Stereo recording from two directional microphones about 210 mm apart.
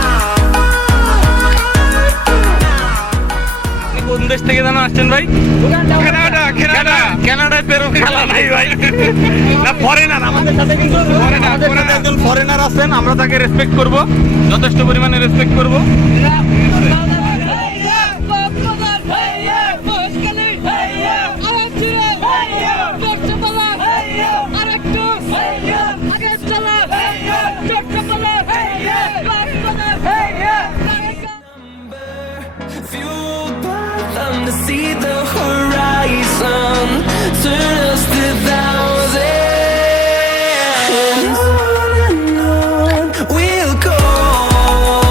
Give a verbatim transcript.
কোন দেশ থেকে জানো আসছেন ভাই? কানাডা। কানাডা কানাডায় পেরো খেলা নাই ভাই, না ফরেনার আমাদের সাথে, কিন্তু ফরেনার একজন ফরেনার আছেন, আমরা তাকে রেসপেক্ট করব, যথেষ্ট পরিমাণে রেসপেক্ট করব। To see the horizon, turn us to thousands, and on and on we'll go.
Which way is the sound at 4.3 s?
5° left (ahead or behind).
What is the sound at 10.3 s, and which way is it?
Speech, 20° right (ahead or behind).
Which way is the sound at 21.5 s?
20° right (ahead or behind).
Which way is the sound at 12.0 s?
25° right (ahead or behind).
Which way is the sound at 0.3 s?
Centre (ahead or behind).